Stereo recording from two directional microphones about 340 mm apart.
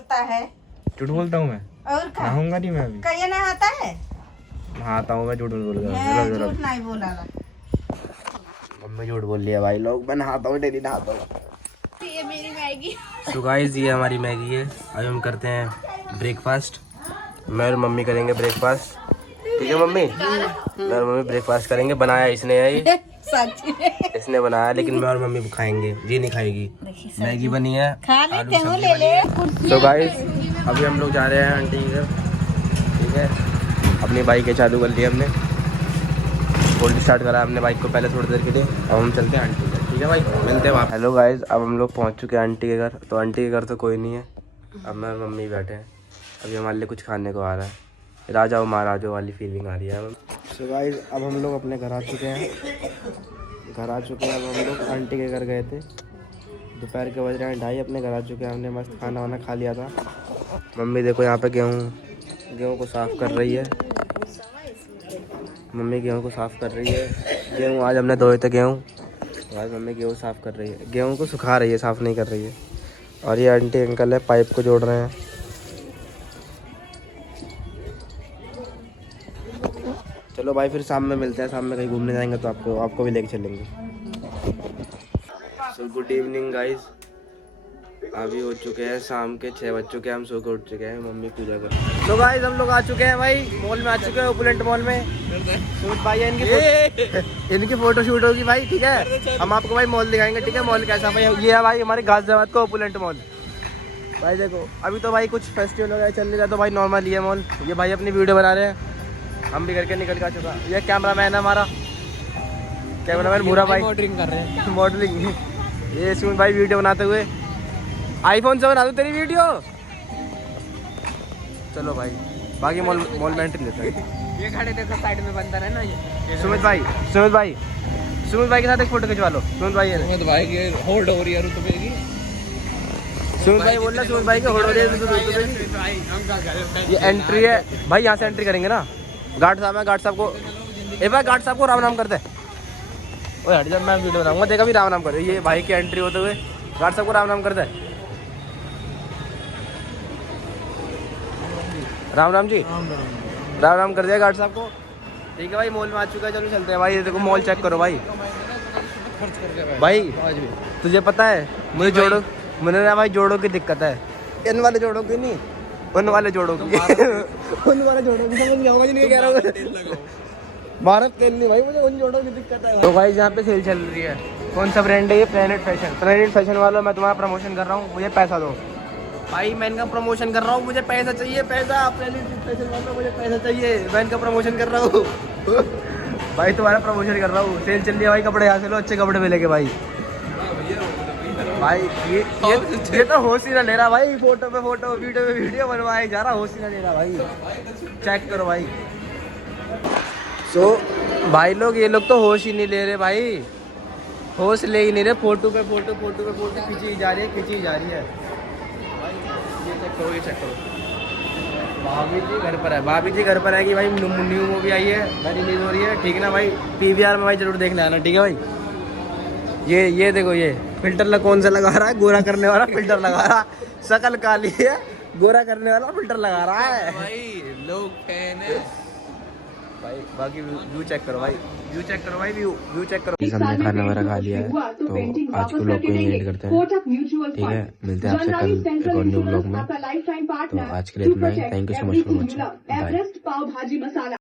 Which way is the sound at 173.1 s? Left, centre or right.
Left.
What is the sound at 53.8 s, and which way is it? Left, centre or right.
Speech, centre.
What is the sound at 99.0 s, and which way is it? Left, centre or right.
Speech, left.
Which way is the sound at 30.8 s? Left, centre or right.
Centre.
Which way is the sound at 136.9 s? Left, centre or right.
Centre.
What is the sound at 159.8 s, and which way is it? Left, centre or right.
Speech, centre.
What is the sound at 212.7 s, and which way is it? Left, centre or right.
A man's voice, centre.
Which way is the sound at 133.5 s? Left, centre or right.
Left.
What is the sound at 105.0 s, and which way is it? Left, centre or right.
Speech, centre.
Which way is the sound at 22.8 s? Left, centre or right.
Centre.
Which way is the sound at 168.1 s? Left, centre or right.
Right.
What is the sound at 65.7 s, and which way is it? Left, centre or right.
Speech, centre.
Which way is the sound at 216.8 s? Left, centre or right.
Centre.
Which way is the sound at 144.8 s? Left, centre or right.
Centre.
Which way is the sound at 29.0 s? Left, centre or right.
Centre.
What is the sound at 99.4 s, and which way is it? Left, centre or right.
Speech, centre.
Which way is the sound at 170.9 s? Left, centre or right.
Centre.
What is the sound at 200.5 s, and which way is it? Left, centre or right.
A man's voice, centre.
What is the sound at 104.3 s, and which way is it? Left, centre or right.
Speech, centre.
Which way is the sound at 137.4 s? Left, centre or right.
Centre.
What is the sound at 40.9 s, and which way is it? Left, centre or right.
Speech, centre.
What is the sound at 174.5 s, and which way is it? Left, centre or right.
Speech, centre.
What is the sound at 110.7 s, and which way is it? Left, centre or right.
Speech, centre.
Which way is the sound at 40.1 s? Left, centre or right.
Centre.